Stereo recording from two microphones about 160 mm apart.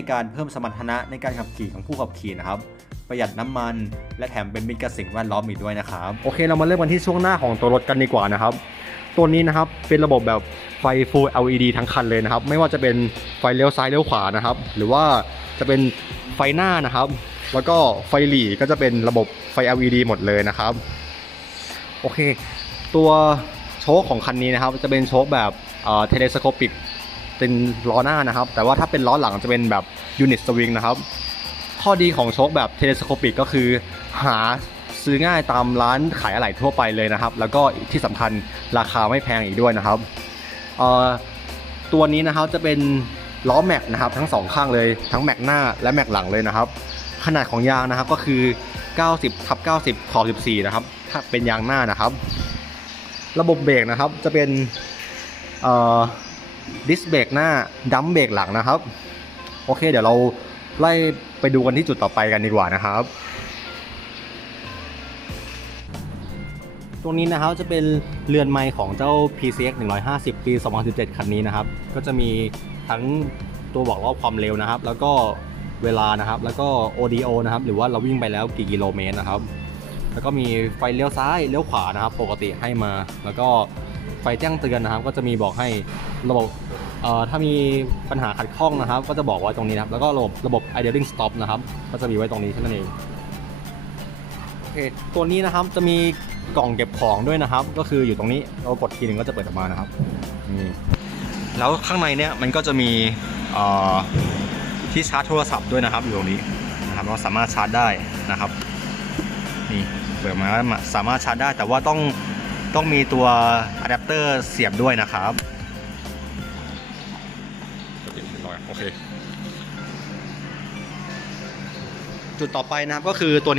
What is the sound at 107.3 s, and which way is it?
Speech, 20° right (ahead or behind).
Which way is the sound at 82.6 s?
35° right (ahead or behind).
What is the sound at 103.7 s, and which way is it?
Speech, 5° right (ahead or behind).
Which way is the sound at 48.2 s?
10° right (ahead or behind).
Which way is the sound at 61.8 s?
10° right (ahead or behind).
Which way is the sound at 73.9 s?
15° right (ahead or behind).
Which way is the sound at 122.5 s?
5° right (ahead or behind).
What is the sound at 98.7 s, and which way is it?
Speech, 25° right (ahead or behind).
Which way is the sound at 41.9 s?
5° right (ahead or behind).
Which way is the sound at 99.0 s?
15° right (ahead or behind).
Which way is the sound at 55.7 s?
10° right (ahead or behind).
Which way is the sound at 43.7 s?
15° right (ahead or behind).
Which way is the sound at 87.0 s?
20° right (ahead or behind).